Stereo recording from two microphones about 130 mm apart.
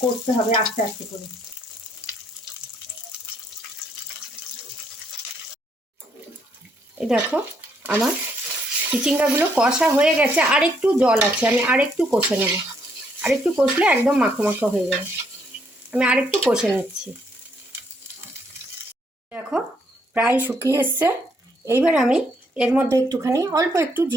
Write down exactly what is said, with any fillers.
করতে হবে আস্তে আস্তে করে। এই দেখো আমার চিচিঙ্গাগুলো কষা হয়ে গেছে, আর একটু জল আছে, আমি আর একটু কষে নেব। আর একটু কষলে একদম মাখো মাখো হয়ে যাবে, আমি আর একটু কষে নিচ্ছি। দেখো প্রায় শুকিয়ে এসছে। এইবার আমি এর মধ্যে একটুখানি অল্প একটু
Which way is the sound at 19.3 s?
10° right (ahead or behind).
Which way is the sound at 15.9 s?
10° right (ahead or behind).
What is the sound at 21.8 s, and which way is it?
Speech, 5° right (ahead or behind).